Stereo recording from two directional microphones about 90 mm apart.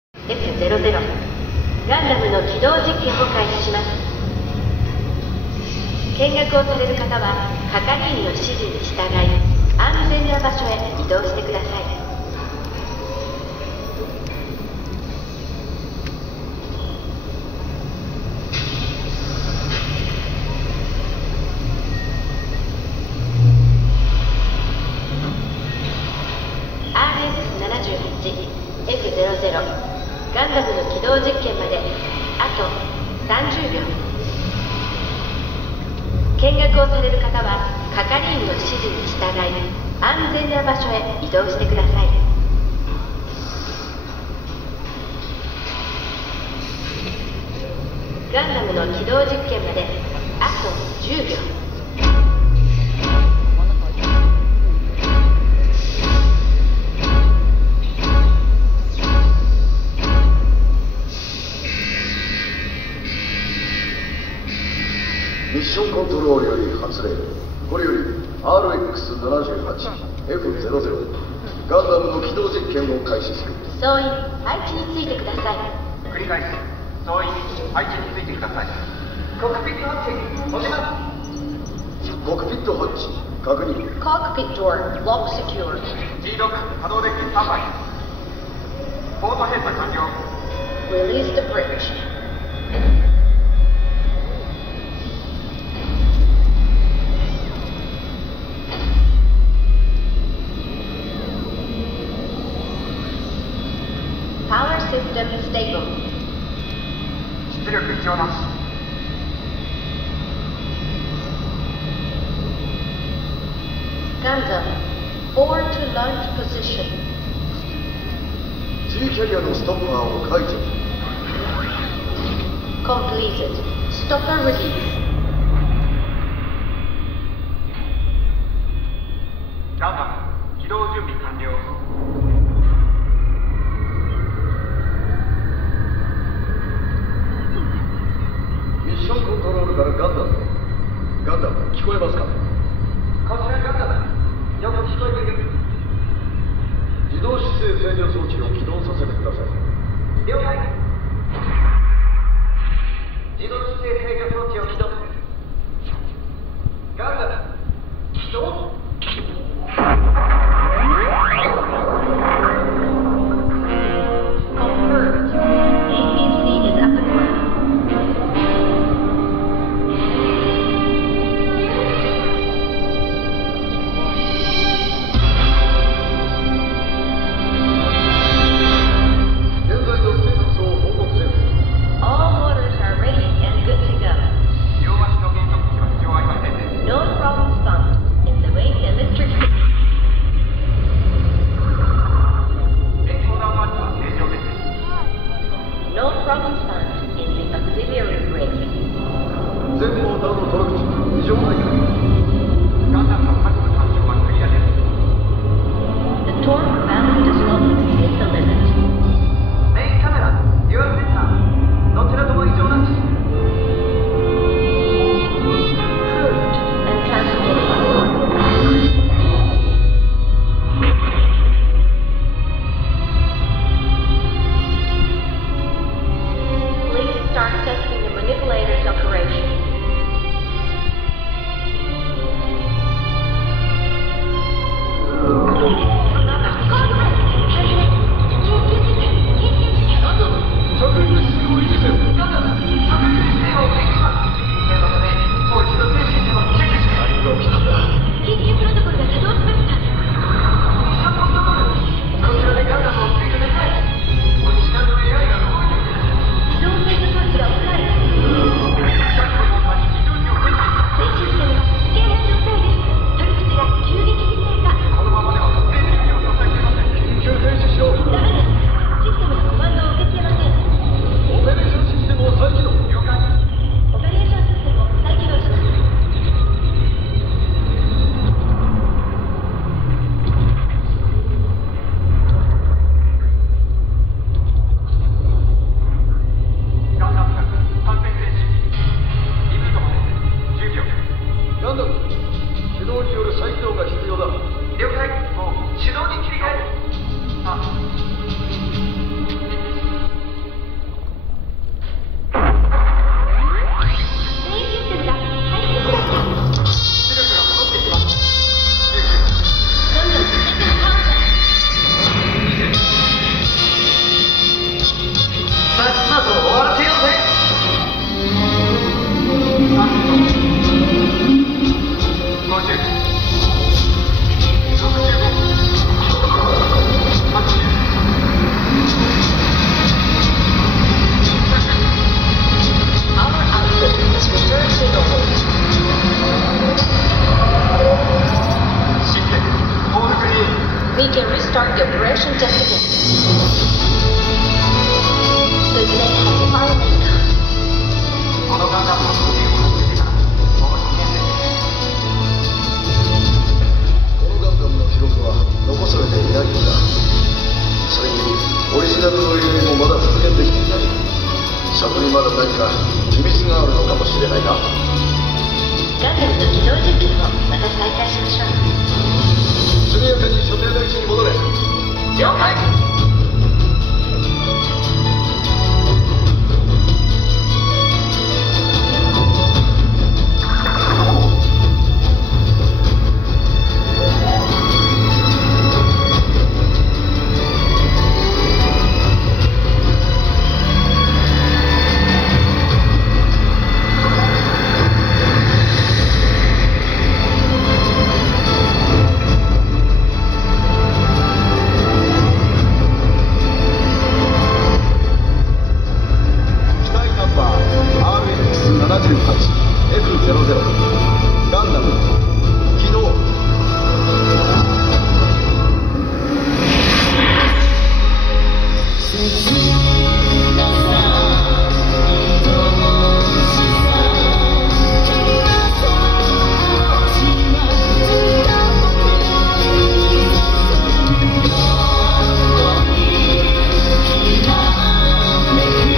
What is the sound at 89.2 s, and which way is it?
A man's voice, 35° left (ahead or behind).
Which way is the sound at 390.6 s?
40° left (ahead or behind).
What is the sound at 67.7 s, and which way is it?
A woman's voice, 40° left (ahead or behind).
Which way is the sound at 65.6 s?
40° left (ahead or behind).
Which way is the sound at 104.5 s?
30° left (ahead or behind).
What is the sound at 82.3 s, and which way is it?
A man's voice, 40° left (ahead or behind).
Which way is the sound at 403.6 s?
40° left (ahead or behind).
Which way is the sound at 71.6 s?
45° left (ahead or behind).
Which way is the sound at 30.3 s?
35° left (ahead or behind).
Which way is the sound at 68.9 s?
40° left (ahead or behind).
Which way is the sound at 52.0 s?
35° left (ahead or behind).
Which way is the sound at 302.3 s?
10° left (ahead or behind).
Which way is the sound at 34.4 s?
35° left (ahead or behind).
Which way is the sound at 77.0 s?
45° left (ahead or behind).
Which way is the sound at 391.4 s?
30° left (ahead or behind).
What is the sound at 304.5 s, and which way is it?
Music, 25° left (ahead or behind).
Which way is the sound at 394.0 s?
30° left (ahead or behind).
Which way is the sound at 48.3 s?
35° left (ahead or behind).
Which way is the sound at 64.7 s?
40° left (ahead or behind).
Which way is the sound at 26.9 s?
35° left (ahead or behind).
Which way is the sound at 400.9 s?
40° left (ahead or behind).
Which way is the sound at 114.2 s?
35° left (ahead or behind).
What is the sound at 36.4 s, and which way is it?
A woman's voice, 30° left (ahead or behind).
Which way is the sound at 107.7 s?
30° left (ahead or behind).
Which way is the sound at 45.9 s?
35° left (ahead or behind).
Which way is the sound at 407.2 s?
40° left (ahead or behind).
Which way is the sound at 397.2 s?
40° left (ahead or behind).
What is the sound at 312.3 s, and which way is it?
Music, 25° left (ahead or behind).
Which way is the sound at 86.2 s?
40° left (ahead or behind).